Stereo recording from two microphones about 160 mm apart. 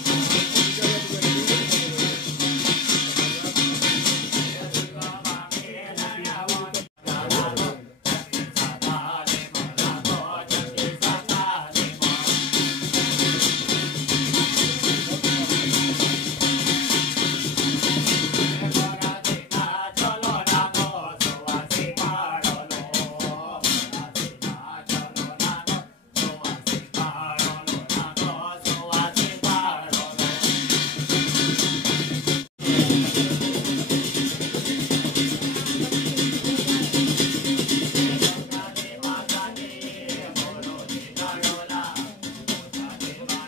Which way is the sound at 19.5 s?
35° left (ahead or behind).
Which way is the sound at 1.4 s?
30° left (ahead or behind).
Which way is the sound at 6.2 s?
30° left (ahead or behind).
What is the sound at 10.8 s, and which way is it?
Music, 35° left (ahead or behind).